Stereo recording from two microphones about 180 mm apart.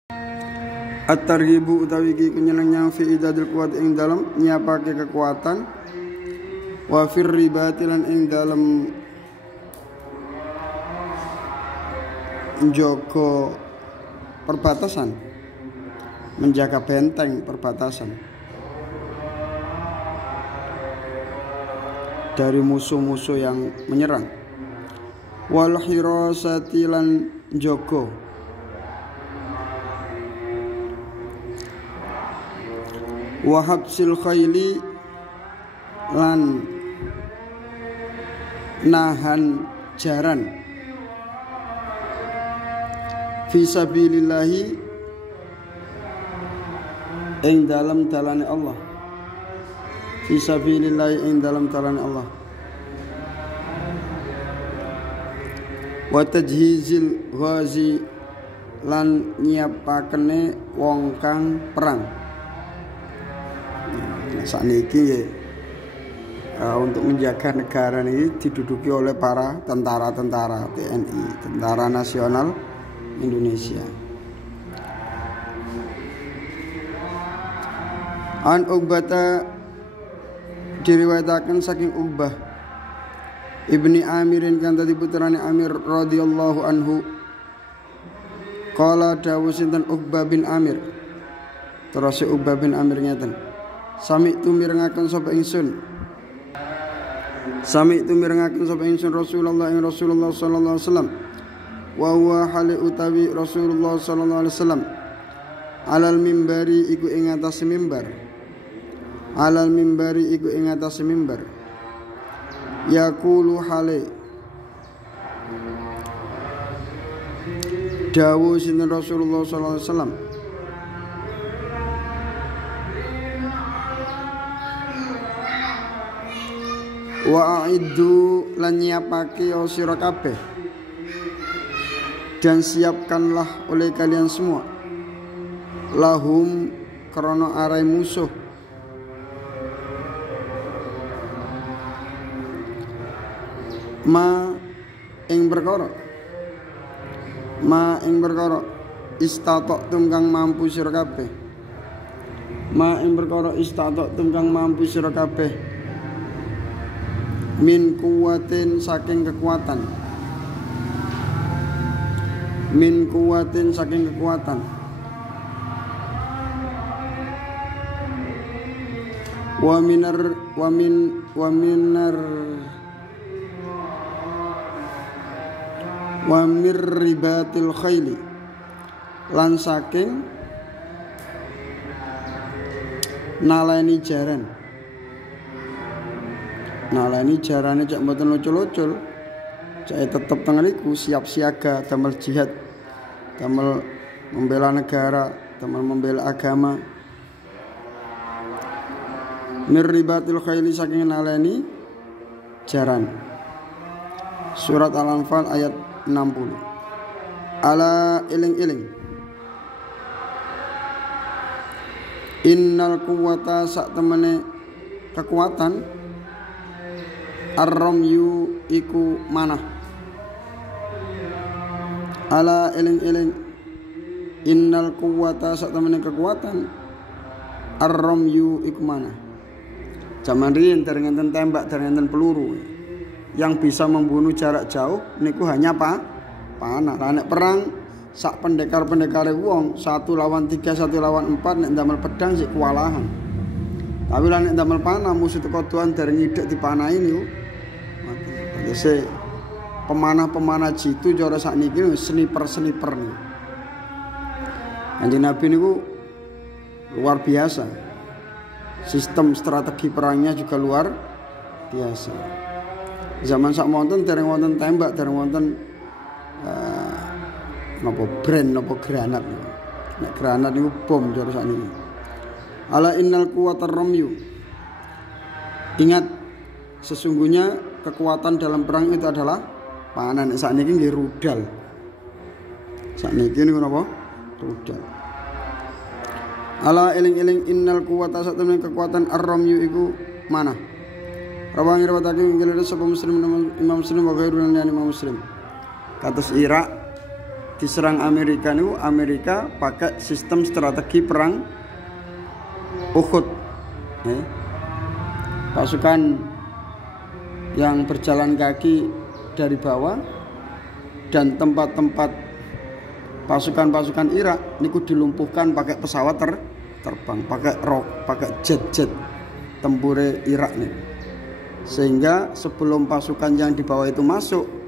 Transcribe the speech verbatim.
At-targhibu utawi iki kunyenengang fi idadil kuwat ing dalem nyiapake kekuatan, wa fir ribatilan ing dalem njogo perbatasan, menjaga benteng perbatasan dari musuh-musuh yang menyerang. Wal hirasati lan njogo wa habsil khayli lan nahan jaran fi sabilillahi ing dalam dalane Allah, fi sabilillahi ing dalam dalane Allah, wa tajhizil ghazi lan nyiapakene wong kang perang. Nah, sakniki ya, uh, untuk menjaga negara ini diduduki oleh para tentara-tentara T N I, Tentara Nasional Indonesia. An Uqbata diriwayataken saking Uqbah Ibni Amirin kan tadi putrane Amir radhiyallahu anhu, qala dawu sinten Uqbah bin Amir, terus Uqbah bin Amir ngeten, sami tu mirengaken sapa ingsun sami tu mirengaken sapa ingsun Rasulullah ing Rasulullah sallallahu alaihi wasallam, wa huwa hali utawi Rasulullah sallallahu alaihi wasallam alal mimbari iku ing atas mimbar, alal mimbari iku ing atas mimbar, yaqulu hale dawu sinten Rasulullah sallallahu alaihi wasallam, wa a'iddu lan nyiapake sira kabeh dan siapkanlah oleh kalian semua lahum krana arai musuh ma ing perkara ma ing perkara istata'tum kang mampu sira kabeh ma ing perkara istata'tum kang mampu sira kabeh min kuwatin saking kekuatan min kuwatin saking kekuatan wa minar wa min wa minar wa mir ribatil khayli lan saking naleni jaran. Naleni jarane cek mboten lucul-lucul, cek tetep teng niku siap siaga damel jihad, damel membela negara, damel membela agama. Mirribatil khaili saking naleni jaran. Surat Al-Anfal ayat enam puluh. Ala iling-iling, innal quwwata sak temene kekuatan ar-ramyu iku manah. Ala iling-iling, innal quwwata sak temene kekuatan ar-ramyu iku manah. Zaman riyen dereng enten tembak, dereng enten peluru. Yang bisa membunuh jarak jauh niku hanya apa? Panah. Lah nek perang sak pendekar-pendekare wong satu lawan tiga, satu lawan empat, nek ndamel pedang sik kewalahan. Tapi lah nek ndamel panah musuh teko doan dereng ngidek dipanahi niku mati. Tegese pemanah-pemanah jitu cara sakniki sniper-sniper niku. Kanjeng Nabi niku luar biasa. Sistem strategi perangnya juga luar biasa. Zaman sak monten dereng wonten tembak, dereng wonten uh, napa brand napa granat. Nek granat niku bom cara sakniki. Ala innal quwwatar ramyu. Ingat, sesungguhnya kekuatan dalam perang itu adalah panah. Nek sakniki nggih rudal. Sakniki niku napa? Rudal. Ala eling-eling innal quwwata sak temene kekuatan ar-ramyu iku manah. Rawang riwayatake nggih sapa Muslim Imam Muslim wa ghairun yani Imam Muslim. Kados Irak diserang Amerika niku, Amerika pakai sistem strategi perang Uhud. Eh. Pasukan yang berjalan kaki dari bawah dan tempat-tempat pasukan-pasukan Irak niku dilumpuhkan pakai pesawat ter terbang, pakai rok, pakai jet-jet tempure Irak nih. Sehingga sebelum pasukan yang di bawah itu masuk,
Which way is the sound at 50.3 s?
35° left (ahead or behind).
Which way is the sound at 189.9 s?
30° left (ahead or behind).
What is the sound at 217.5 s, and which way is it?
A man's voice, 30° left (ahead or behind).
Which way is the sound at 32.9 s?
35° left (ahead or behind).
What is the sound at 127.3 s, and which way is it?
Mantra, 25° left (ahead or behind).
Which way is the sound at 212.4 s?
30° left (ahead or behind).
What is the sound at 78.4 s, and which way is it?
A man's voice, 25° left (ahead or behind).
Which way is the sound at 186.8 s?
35° left (ahead or behind).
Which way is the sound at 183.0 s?
35° left (ahead or behind).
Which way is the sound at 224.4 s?
30° left (ahead or behind).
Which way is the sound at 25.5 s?
35° left (ahead or behind).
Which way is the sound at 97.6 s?
15° left (ahead or behind).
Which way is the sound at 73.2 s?
30° left (ahead or behind).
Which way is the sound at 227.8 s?
35° left (ahead or behind).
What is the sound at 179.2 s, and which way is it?
Mantra, 35° left (ahead or behind).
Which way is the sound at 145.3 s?
30° left (ahead or behind).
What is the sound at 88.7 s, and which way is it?
A man's voice, 25° left (ahead or behind).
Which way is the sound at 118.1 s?
25° left (ahead or behind).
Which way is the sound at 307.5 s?
30° left (ahead or behind).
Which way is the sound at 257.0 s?
25° left (ahead or behind).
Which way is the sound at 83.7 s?
25° left (ahead or behind).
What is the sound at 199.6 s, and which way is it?
Speech, 30° left (ahead or behind).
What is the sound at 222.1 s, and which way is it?
A man's voice, 30° left (ahead or behind).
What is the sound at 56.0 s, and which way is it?
A man's voice, 25° left (ahead or behind).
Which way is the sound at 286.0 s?
30° left (ahead or behind).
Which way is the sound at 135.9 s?
25° left (ahead or behind).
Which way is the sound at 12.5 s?
40° left (ahead or behind).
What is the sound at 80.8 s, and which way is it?
A man's voice, 25° left (ahead or behind).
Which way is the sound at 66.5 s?
10° left (ahead or behind).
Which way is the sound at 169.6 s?
30° left (ahead or behind).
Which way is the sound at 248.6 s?
20° left (ahead or behind).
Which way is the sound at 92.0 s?
30° left (ahead or behind).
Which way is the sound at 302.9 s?
10° left (ahead or behind).